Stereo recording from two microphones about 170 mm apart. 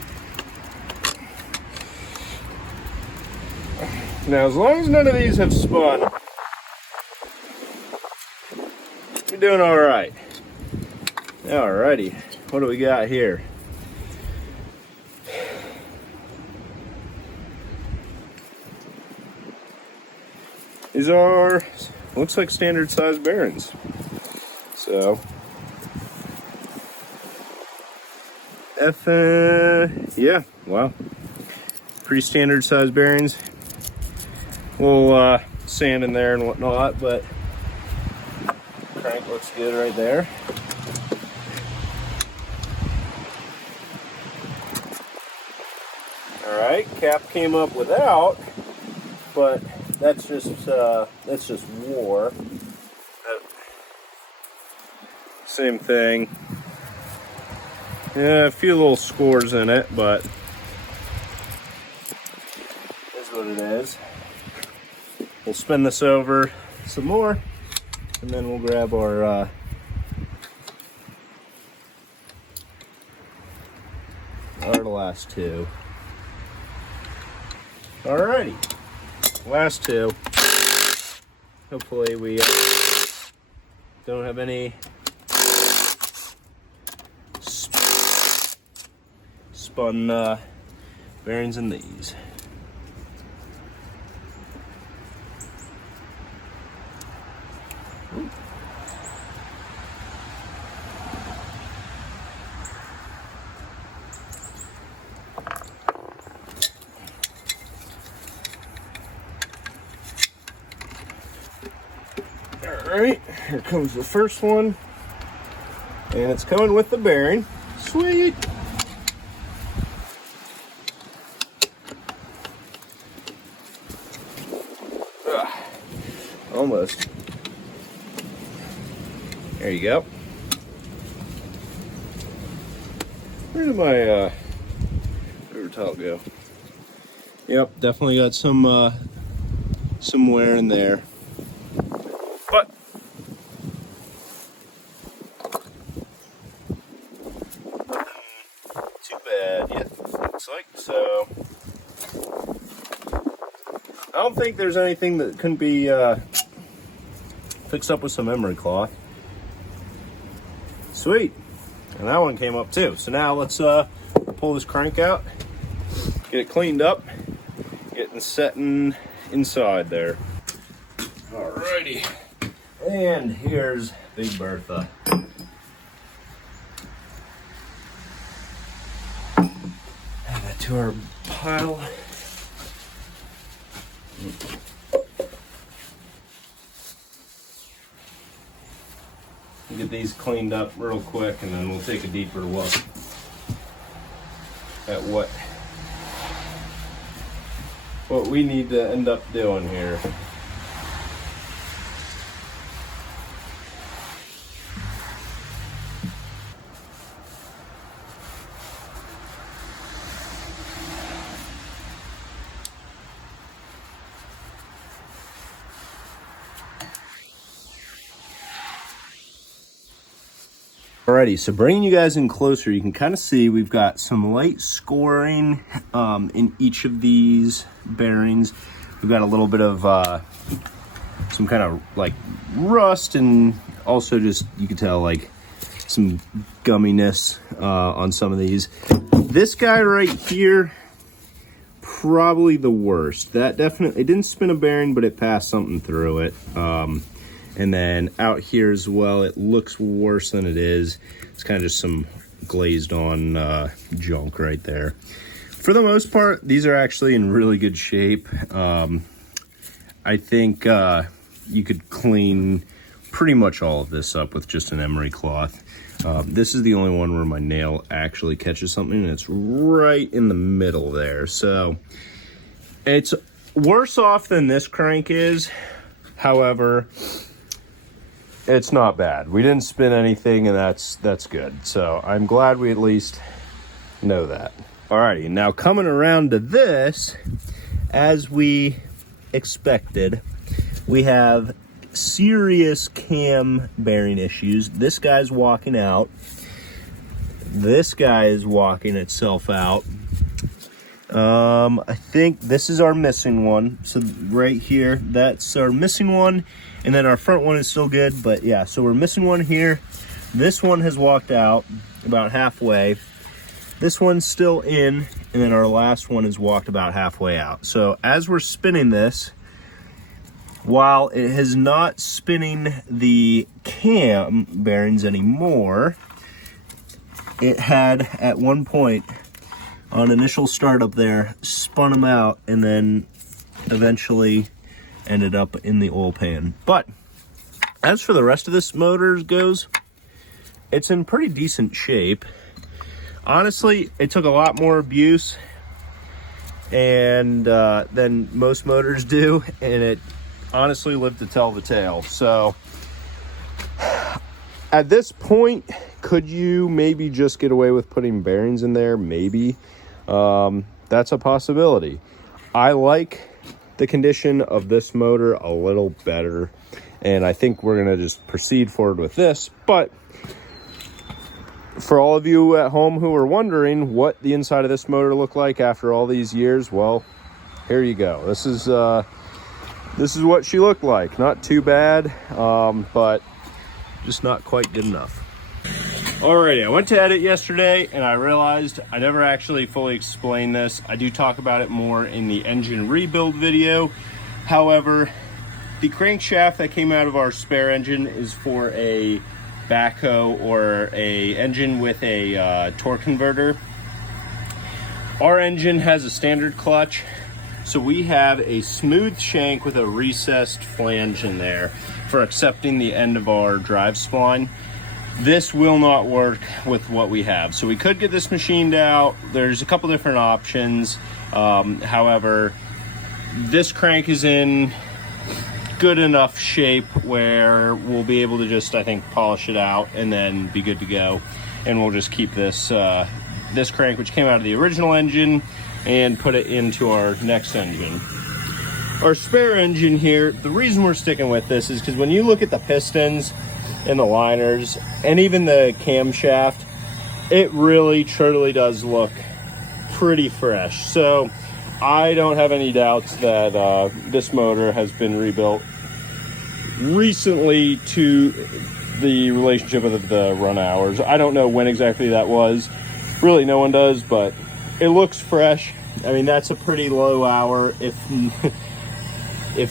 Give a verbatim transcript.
Now, as long as none of these have spun, we're doing all right. Alrighty, what do we got here? These are, looks like standard size bearings. So, F, uh, yeah, wow. Pretty standard size bearings. A little uh, sand in there and whatnot, but crank looks good right there. Alright, cap came up without, but that's just uh, that's just war. Uh, same thing. Yeah, a few little scores in it, but is what it is. We'll spin this over some more, and then we'll grab our uh, our last two. Alrighty, last two. Hopefully we uh, don't have any sp spun uh, bearings in these. Ooh. Alright, here comes the first one, and it's coming with the bearing. Sweet! Ugh, almost. There you go. Where did my uh, river top go? Yep, definitely got some uh, some wear in there. But nothing too bad yet, looks like. So I don't think there's anything that couldn't be uh, fixed up with some emery cloth. Sweet, and that one came up too. So now let's uh, pull this crank out, get it cleaned up, get it setting inside there. Alrighty, and here's Big Bertha. Add that to our pile. Get these cleaned up real quick, and then we'll take a deeper look at what what we need to end up doing here. Alrighty, so bringing you guys in closer, you can kind of see we've got some light scoring um, in each of these bearings. We've got a little bit of uh, some kind of like rust, and also just, you can tell like some gumminess uh, on some of these. This guy right here, Probably the worst. That definitely, it didn't spin a bearing, but it passed something through it. Um, and then out here as well, it looks worse than it is. It's kind of just some glazed on uh, junk right there. For the most part, these are actually in really good shape. Um, I think uh, you could clean pretty much all of this up with just an emery cloth. Uh, this is the only one where my nail actually catches something, and it's right in the middle there. So it's worse off than this crank is. However, it's not bad. We didn't spin anything, and that's that's good. So I'm glad we at least know that. Alrighty, now coming around to this, as we expected, we have serious cam bearing issues. This guy's walking out. This guy is walking itself out. Um, I think this is our missing one. So right here, that's our missing one. And then our front one is still good. But yeah, so we're missing one here. This one has walked out about halfway. This one's still in. And then our last one has walked about halfway out. So as we're spinning this, while it is not spinning the cam bearings anymore, it had at one point on initial startup there spun them out and then eventually ended up in the oil pan. But as for the rest of this motor goes, it's in pretty decent shape. Honestly, it took a lot more abuse and uh, than most motors do, and it honestly lived to tell the tale. So at this point, could you maybe just get away with putting bearings in there? Maybe. Um, that's a possibility. I like the condition of this motor a little better, and I think we're gonna just proceed forward with this. But for all of you at home who are wondering what the inside of this motor looked like after all these years, well, here you go. This is uh This is what she looked like. Not too bad, um, but just not quite good enough. Alrighty, I went to edit yesterday and I realized I never actually fully explained this. I do talk about it more in the engine rebuild video. However, the crankshaft that came out of our spare engine is for a backhoe or a engine with a uh, torque converter. Our engine has a standard clutch. So we have a smooth shank with a recessed flange in there for accepting the end of our drive spline. This will not work with what we have. So we could get this machined out. There's a couple different options. Um, however, this crank is in good enough shape where we'll be able to just, I think, polish it out and then be good to go. And we'll just keep this, uh, this crank, which came out of the original engine, and put it into our next engine. Our spare engine here, the reason we're sticking with this is because when you look at the pistons and the liners and even the camshaft, it really truly does look pretty fresh. So I don't have any doubts that uh, this motor has been rebuilt recently to the relationship of the run hours. I don't know when exactly that was. Really, no one does, but it looks fresh. I mean, that's a pretty low hour. If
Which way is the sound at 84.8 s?
20° left (ahead or behind).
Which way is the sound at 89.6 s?
Centre (ahead or behind).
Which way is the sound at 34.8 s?
15° right (ahead or behind).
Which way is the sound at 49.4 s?
10° left (ahead or behind).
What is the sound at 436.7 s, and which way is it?
Speech, 30° left (ahead or behind).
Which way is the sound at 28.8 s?
20° right (ahead or behind).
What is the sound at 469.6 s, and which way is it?
Speech, 10° right (ahead or behind).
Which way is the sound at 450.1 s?
15° right (ahead or behind).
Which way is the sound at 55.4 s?
15° right (ahead or behind).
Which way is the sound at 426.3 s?
10° right (ahead or behind).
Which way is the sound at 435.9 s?
10° right (ahead or behind).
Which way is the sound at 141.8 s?
Centre (ahead or behind).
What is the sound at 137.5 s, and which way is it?
Speech, 25° right (ahead or behind).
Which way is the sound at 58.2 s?
15° right (ahead or behind).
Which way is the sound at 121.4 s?
Centre (ahead or behind).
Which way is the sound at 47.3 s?
15° left (ahead or behind).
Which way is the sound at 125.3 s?
5° left (ahead or behind).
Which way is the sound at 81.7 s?
Centre (ahead or behind).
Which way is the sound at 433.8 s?
15° right (ahead or behind).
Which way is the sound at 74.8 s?
20° right (ahead or behind).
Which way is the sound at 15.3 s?
Centre (ahead or behind).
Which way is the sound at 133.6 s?
20° right (ahead or behind).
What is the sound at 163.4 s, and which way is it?
Speech, 35° left (ahead or behind).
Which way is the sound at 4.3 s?
Centre (ahead or behind).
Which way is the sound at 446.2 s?
10° right (ahead or behind).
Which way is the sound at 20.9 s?
15° right (ahead or behind).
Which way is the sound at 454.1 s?
10° right (ahead or behind).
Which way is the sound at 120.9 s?
5° left (ahead or behind).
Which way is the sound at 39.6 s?
10° left (ahead or behind).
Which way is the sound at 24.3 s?
15° right (ahead or behind).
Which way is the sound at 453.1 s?
30° left (ahead or behind).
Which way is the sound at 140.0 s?
25° right (ahead or behind).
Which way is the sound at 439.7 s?
10° right (ahead or behind).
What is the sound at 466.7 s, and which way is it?
Speech, 10° right (ahead or behind).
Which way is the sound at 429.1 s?
10° right (ahead or behind).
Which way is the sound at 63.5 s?
20° left (ahead or behind).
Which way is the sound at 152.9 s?
Centre (ahead or behind).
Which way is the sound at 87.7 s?
20° left (ahead or behind).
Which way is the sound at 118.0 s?
20° right (ahead or behind).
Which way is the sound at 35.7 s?
Centre (ahead or behind).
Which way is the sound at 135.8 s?
10° right (ahead or behind).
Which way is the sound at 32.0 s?
20° right (ahead or behind).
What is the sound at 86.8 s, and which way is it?
Mechanisms, 20° left (ahead or behind).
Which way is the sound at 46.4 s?
15° left (ahead or behind).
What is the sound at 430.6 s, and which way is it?
Speech, 30° left (ahead or behind).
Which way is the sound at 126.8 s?
Centre (ahead or behind).